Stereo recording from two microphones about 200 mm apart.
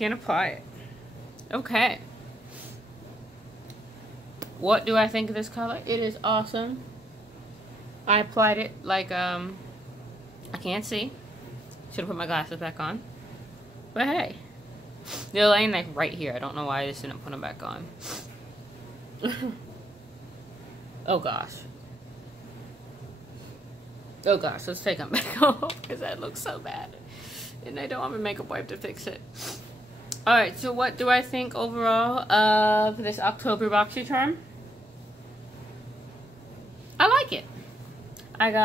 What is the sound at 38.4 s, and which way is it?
Speech, 10° right (ahead or behind).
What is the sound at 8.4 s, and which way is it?
Speech, 10° right (ahead or behind).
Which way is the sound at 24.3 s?
25° right (ahead or behind).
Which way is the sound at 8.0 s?
30° right (ahead or behind).